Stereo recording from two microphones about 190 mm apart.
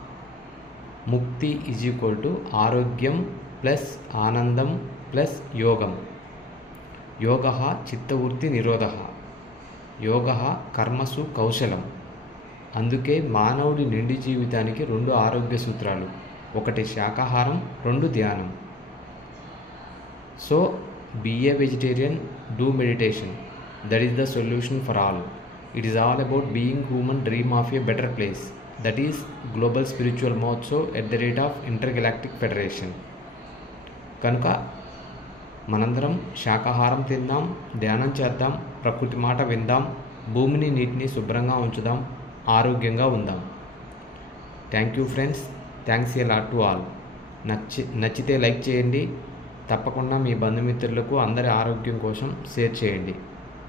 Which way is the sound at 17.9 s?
45° left (ahead or behind).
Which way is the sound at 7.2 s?
45° left (ahead or behind).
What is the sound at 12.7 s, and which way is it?
Speech, 45° left (ahead or behind).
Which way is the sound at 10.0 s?
45° left (ahead or behind).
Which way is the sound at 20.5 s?
45° left (ahead or behind).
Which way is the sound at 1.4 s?
45° left (ahead or behind).